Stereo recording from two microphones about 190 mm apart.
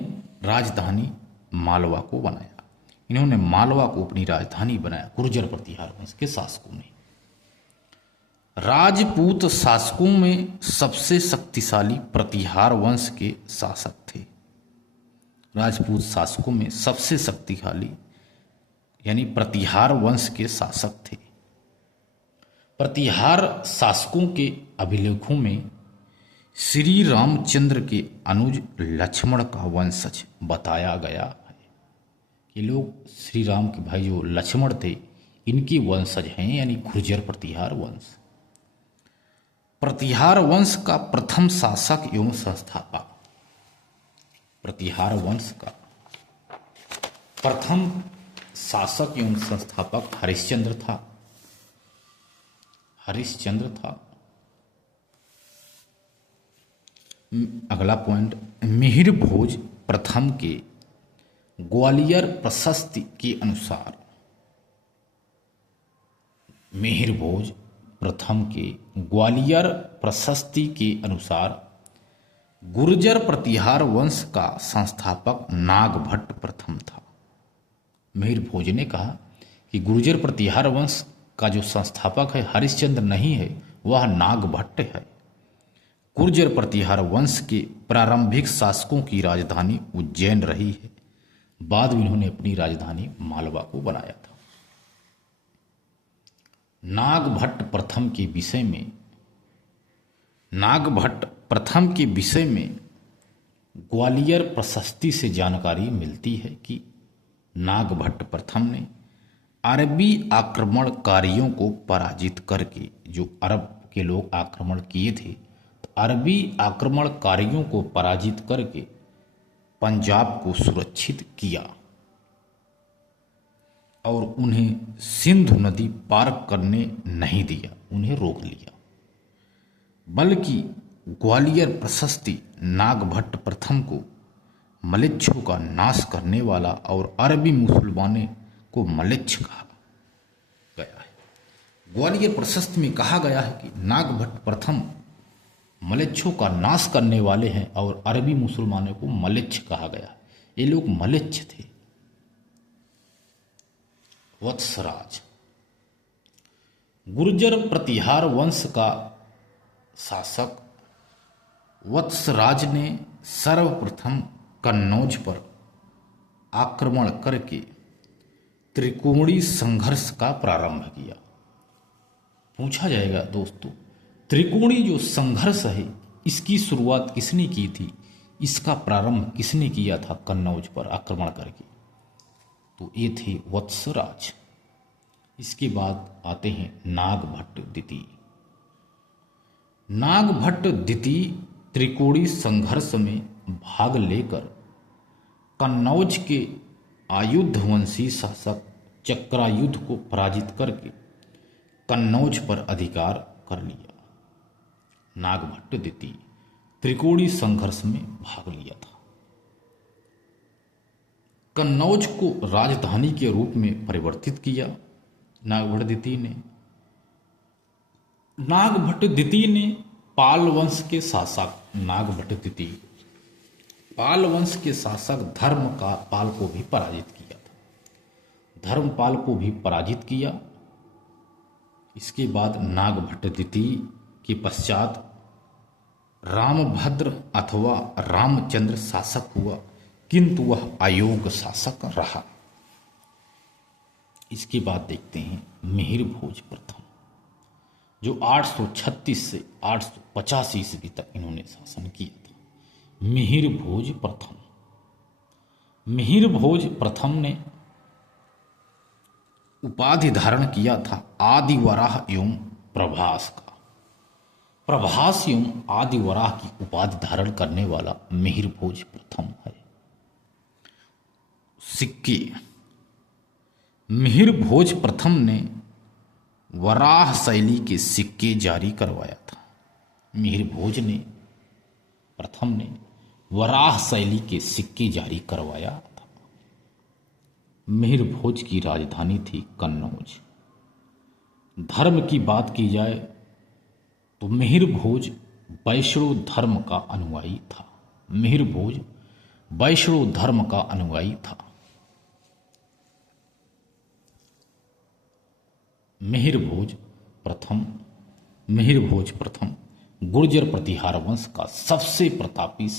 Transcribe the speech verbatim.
राजधानी मालवा को बनाया। इन्होंने मालवा को अपनी राजधानी बनाया गुर्जर प्रतिहार वंश के शासकों ने। राजपूत शासकों में सबसे शक्तिशाली प्रतिहार वंश के शासक थे। राजपूत शासकों में सबसे शक्तिशाली यानी प्रतिहार वंश के शासक थे। प्रतिहार शासकों के अभिलेखों में श्री रामचंद्र के अनुज लक्ष्मण का वंशज बताया गया है। ये लोग श्री राम के भाई जो लक्ष्मण थे इनके वंशज हैं, यानी गुर्जर प्रतिहार वंश। प्रतिहार वंश का प्रथम शासक एवं संस्थापक, प्रतिहार वंश का प्रथम शासक एवं संस्थापक हरिश्चंद्र था। हरिश्चंद्र था। अगला पॉइंट, मिहिर भोज प्रथम के ग्वालियर प्रशस्ति के अनुसार, मिहिर भोज प्रथम के ग्वालियर प्रशस्ति के अनुसार गुर्जर प्रतिहार वंश का संस्थापक नागभट्ट प्रथम था। मिहिर भोज ने कहा कि गुर्जर प्रतिहार वंश का जो संस्थापक है हरिश्चंद्र नहीं है, वह नागभट्ट है। गुर्जर प्रतिहार वंश के प्रारंभिक शासकों की राजधानी उज्जैन रही है। बाद में इन्होंने अपनी राजधानी मालवा को बनाया था। नागभट्ट प्रथम के विषय में नागभट्ट प्रथम के विषय में ग्वालियर प्रशस्ति से जानकारी मिलती है कि नागभट्ट प्रथम ने अरबी आक्रमणकारियों को पराजित करके, जो अरब के लोग आक्रमण किए थे, तो अरबी आक्रमणकारियों को पराजित करके पंजाब को सुरक्षित किया और उन्हें सिंधु नदी पार करने नहीं दिया, उन्हें रोक लिया। बल्कि ग्वालियर प्रशस्ति नागभट्ट प्रथम को मलेच्छों का नाश करने वाला और अरबी मुसलमानों को मलेच्छ कहा गया है। ग्वालियर प्रशस्ति में कहा गया है कि नागभट्ट प्रथम मलेच्छों का नाश करने वाले हैं और अरबी मुसलमानों को मलेच्छ कहा गया है। ये लोग मलेच्छ थे। वत्सराज गुर्जर प्रतिहार वंश का शासक वत्सराज ने सर्वप्रथम कन्नौज पर आक्रमण करके त्रिकोणीय संघर्ष का प्रारंभ किया। पूछा जाएगा दोस्तों, त्रिकोणीय जो संघर्ष है इसकी शुरुआत किसने की थी, इसका प्रारंभ किसने किया था कन्नौज पर आक्रमण करके? तो ये थे वत्सराज। इसके बाद आते हैं नागभट्ट द्वितीय। नागभट्ट द्वितीय त्रिकोणीय संघर्ष में भाग लेकर कन्नौज के आयुधवंशी शासक चक्रायुध को पराजित करके कन्नौज पर अधिकार कर लिया। नागभट्ट द्वितीय त्रिकोणीय संघर्ष में भाग लिया था। कन्नौज को राजधानी के रूप में परिवर्तित किया नागभट्ट द्वितीय ने। नागभट्ट द्वितीय ने पाल वंश के शासक नागभट्ट द्वितीय पाल वंश के शासक धर्मपाल को भी पराजित किया था। धर्मपाल को भी पराजित किया। इसके बाद नागभट्ट द्वितीय के पश्चात रामभद्र अथवा रामचंद्र शासक हुआ, किंतु वह अयोग्य शासक रहा। इसके बाद देखते हैं मिहिर भोज प्रथम, जो आठ सौ छत्तीस से आठ सौ पचास ईस्वी तक इन्होंने शासन किया था। मिहिर भोज प्रथम मिहिर भोज प्रथम ने उपाधि धारण किया था आदिवराह एवं प्रभास का। प्रभास एवं आदिवराह की उपाधि धारण करने वाला मिहिर भोज प्रथम है। सिक्के मिहिर भोज प्रथम ने वराह शैली के सिक्के जारी करवाया था। मिहिर भोज ने प्रथम ने वराह शैली के सिक्के जारी करवाया था। मिहिर भोज की राजधानी थी कन्नौज। धर्म की बात की जाए तो मिहिर भोज वैष्णव धर्म का अनुयायी था। मिहिर भोज वैष्णव धर्म का अनुयायी था। मिहिर भोज प्रथम मिहिर भोज प्रथम गुर्जर प्रतिहार वंश का सबसे प्रतापी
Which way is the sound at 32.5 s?
45° left (ahead or behind).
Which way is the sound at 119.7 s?
60° left (ahead or behind).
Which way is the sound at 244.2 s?
35° left (ahead or behind).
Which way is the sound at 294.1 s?
35° left (ahead or behind).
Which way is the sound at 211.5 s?
45° left (ahead or behind).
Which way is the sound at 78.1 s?
50° left (ahead or behind).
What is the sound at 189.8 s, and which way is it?
A man's voice, 45° left (ahead or behind).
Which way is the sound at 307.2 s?
45° left (ahead or behind).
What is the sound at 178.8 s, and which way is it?
Speech, 40° left (ahead or behind).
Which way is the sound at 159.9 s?
40° left (ahead or behind).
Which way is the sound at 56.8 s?
55° left (ahead or behind).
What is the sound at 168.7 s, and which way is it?
Speech, 55° left (ahead or behind).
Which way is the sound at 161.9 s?
60° left (ahead or behind).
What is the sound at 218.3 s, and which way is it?
A man's voice, 40° left (ahead or behind).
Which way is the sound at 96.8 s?
45° left (ahead or behind).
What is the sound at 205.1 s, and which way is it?
A man's voice, 40° left (ahead or behind).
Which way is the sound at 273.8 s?
60° left (ahead or behind).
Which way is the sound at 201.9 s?
45° left (ahead or behind).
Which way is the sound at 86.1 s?
55° left (ahead or behind).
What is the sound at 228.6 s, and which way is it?
A man's voice, 40° left (ahead or behind).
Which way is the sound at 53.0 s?
45° left (ahead or behind).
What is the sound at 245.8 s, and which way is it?
A man's voice, 40° left (ahead or behind).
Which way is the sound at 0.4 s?
60° left (ahead or behind).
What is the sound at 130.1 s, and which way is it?
A man's voice, 60° left (ahead or behind).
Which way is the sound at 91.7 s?
45° left (ahead or behind).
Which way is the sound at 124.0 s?
55° left (ahead or behind).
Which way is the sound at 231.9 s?
50° left (ahead or behind).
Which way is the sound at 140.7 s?
60° left (ahead or behind).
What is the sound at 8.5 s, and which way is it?
A man's voice, 55° left (ahead or behind).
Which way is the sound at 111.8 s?
60° left (ahead or behind).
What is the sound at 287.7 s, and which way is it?
Speech, 35° left (ahead or behind).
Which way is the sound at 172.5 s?
40° left (ahead or behind).